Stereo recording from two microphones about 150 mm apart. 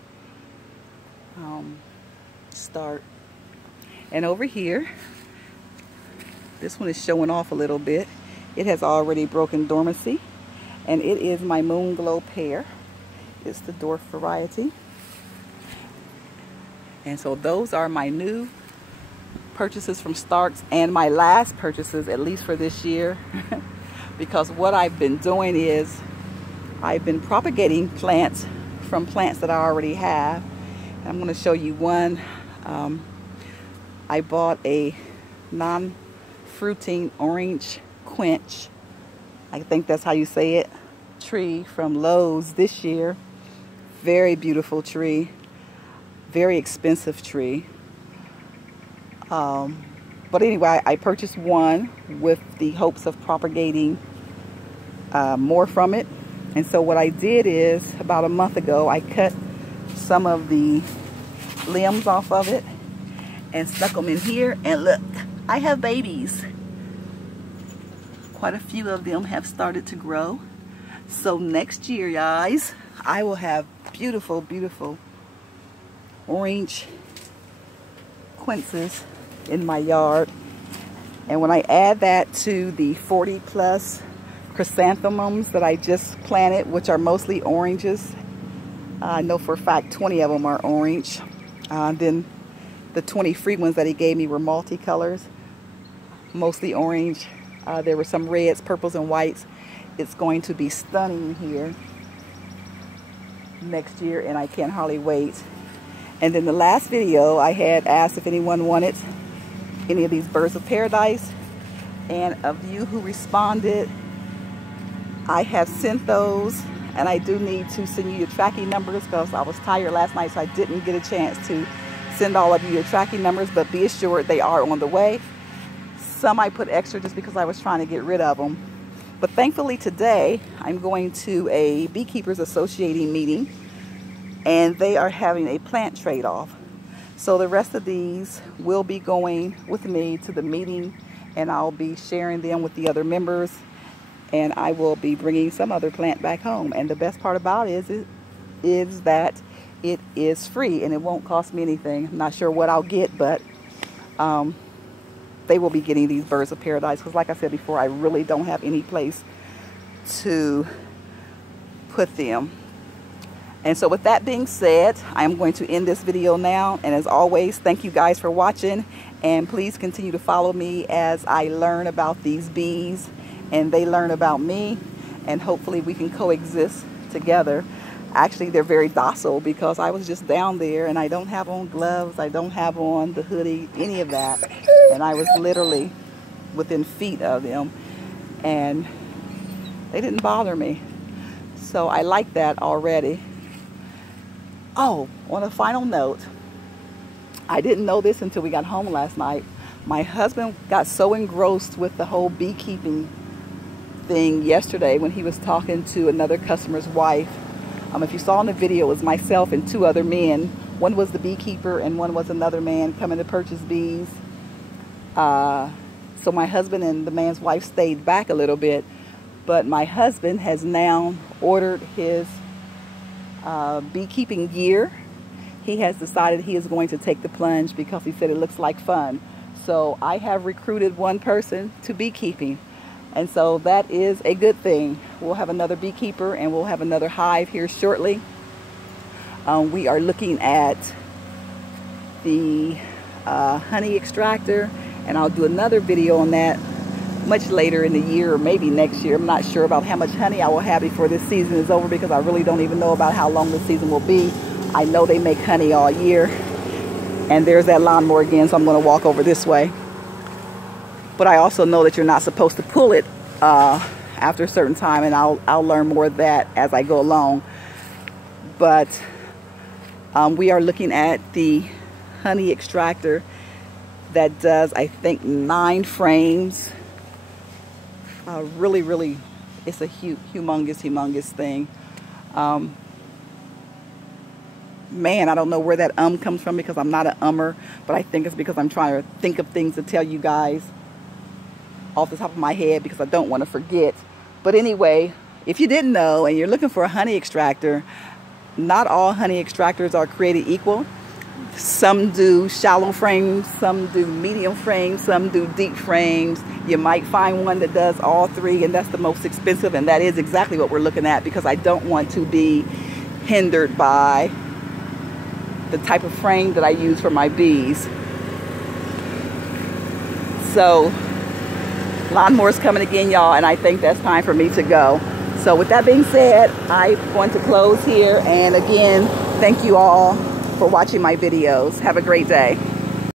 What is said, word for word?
um, start. And over here, this one is showing off a little bit. It has already broken dormancy, and it is my Moon Glow pear. It's the dwarf variety. And so those are my new purchases from Starks, and my last purchases, at least for this year. Because what I've been doing is I've been propagating plants from plants that I already have. And I'm going to show you one. Um, I bought a non-fruiting orange quinch, I think that's how you say it, tree from Lowe's this year. Very beautiful tree, very expensive tree. Um, but anyway, I purchased one with the hopes of propagating uh, more from it. And so what I did is, about a month ago, I cut some of the limbs off of it and stuck them in here. And look, I have babies. Quite a few of them have started to grow. So next year, guys, I will have beautiful, beautiful orange quinces in my yard. And when I add that to the forty plus chrysanthemums that I just planted, which are mostly oranges, uh, I know for a fact twenty of them are orange. Uh, then the twenty free ones that he gave me were multicolors, mostly orange. Uh, there were some reds, purples, and whites. It's going to be stunning here next year, and I can't hardly wait. And then the last video, I had asked if anyone wanted any of these birds of paradise, and of you who responded, I have sent those, and I do need to send you your tracking numbers because I was tired last night, so I didn't get a chance to send all of you your tracking numbers, but be assured they are on the way. Some I put extra just because I was trying to get rid of them. But thankfully today, I'm going to a Beekeepers Associating meeting, and they are having a plant trade-off. So the rest of these will be going with me to the meeting, and I'll be sharing them with the other members, and I will be bringing some other plant back home. And the best part about it is, is that it is free, and it won't cost me anything. I'm not sure what I'll get, but um, they will be getting these birds of paradise, because like I said before, I really don't have any place to put them. And so with that being said, I'm going to end this video now. And as always, thank you guys for watching, and please continue to follow me as I learn about these bees and they learn about me, and hopefully we can coexist together. Actually, they're very docile because I was just down there and I don't have on gloves, I don't have on the hoodie, any of that. And I was literally within feet of them, and they didn't bother me. So I like that already. Oh, on a final note, I didn't know this until we got home last night. My husband got so engrossed with the whole beekeeping thing yesterday when he was talking to another customer's wife. Um, if you saw in the video, it was myself and two other men. One was the beekeeper and one was another man coming to purchase bees. Uh, so my husband and the man's wife stayed back a little bit. But my husband has now ordered his uh, beekeeping gear. He has decided he is going to take the plunge because he said it looks like fun. So I have recruited one person to beekeeping. And so that is a good thing. We'll have another beekeeper and we'll have another hive here shortly. Um, we are looking at the uh, honey extractor, and I'll do another video on that much later in the year, or maybe next year. I'm not sure about how much honey I will have before this season is over, because I really don't even know about how long the season will be. I know they make honey all year. And there's that lawnmower again, so I'm going to walk over this way. But I also know that you're not supposed to pull it uh, after a certain time, and I'll, I'll learn more of that as I go along. But um, we are looking at the honey extractor that does, I think, nine frames. Uh, really, really, it's a hu humongous, humongous thing. Um, man, I don't know where that um comes from, because I'm not an ummer, but I think it's because I'm trying to think of things to tell you guys off the top of my head, because I don't want to forget. But anyway, if you didn't know and you're looking for a honey extractor, not all honey extractors are created equal. Some do shallow frames, some do medium frames, some do deep frames. You might find one that does all three, and that's the most expensive, and that is exactly what we're looking at, because I don't want to be hindered by the type of frame that I use for my bees. So lawnmower's coming again, y'all, and I think that's time for me to go. So with that being said, I'm going to close here, and again, thank you all for watching my videos. Have a great day.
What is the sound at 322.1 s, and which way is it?
Speech, centre (ahead or behind).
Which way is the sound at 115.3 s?
Centre (ahead or behind).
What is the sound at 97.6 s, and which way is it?
Speech, 10° right (ahead or behind).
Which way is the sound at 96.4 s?
Centre (ahead or behind).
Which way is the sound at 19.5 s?
Centre (ahead or behind).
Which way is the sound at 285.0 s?
Centre (ahead or behind).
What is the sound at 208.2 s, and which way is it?
Speech, 10° left (ahead or behind).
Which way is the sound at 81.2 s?
5° left (ahead or behind).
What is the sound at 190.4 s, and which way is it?
Speech, 10° left (ahead or behind).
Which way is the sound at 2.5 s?
20° left (ahead or behind).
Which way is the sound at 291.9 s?
5° right (ahead or behind).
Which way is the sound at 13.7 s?
10° left (ahead or behind).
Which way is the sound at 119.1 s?
5° left (ahead or behind).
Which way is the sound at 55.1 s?
5° left (ahead or behind).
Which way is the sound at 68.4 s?
10° right (ahead or behind).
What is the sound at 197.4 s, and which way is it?
Speech, 10° left (ahead or behind).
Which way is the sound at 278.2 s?
Centre (ahead or behind).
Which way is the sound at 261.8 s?
5° left (ahead or behind).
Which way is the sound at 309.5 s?
5° right (ahead or behind).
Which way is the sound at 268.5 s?
10° left (ahead or behind).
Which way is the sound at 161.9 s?
Centre (ahead or behind).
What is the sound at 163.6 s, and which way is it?
Speech, centre (ahead or behind).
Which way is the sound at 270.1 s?
10° left (ahead or behind).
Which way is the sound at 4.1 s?
10° left (ahead or behind).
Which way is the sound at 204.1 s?
5° left (ahead or behind).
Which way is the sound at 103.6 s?
20° right (ahead or behind).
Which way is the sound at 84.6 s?
10° right (ahead or behind).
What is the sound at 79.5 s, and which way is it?
Speech, 15° left (ahead or behind).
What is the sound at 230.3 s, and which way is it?
Speech, 20° left (ahead or behind).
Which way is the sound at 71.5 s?
10° right (ahead or behind).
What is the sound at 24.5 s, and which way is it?
Speech, centre (ahead or behind).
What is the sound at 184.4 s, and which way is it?
Speech, 65° right (ahead or behind).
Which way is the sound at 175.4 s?
Centre (ahead or behind).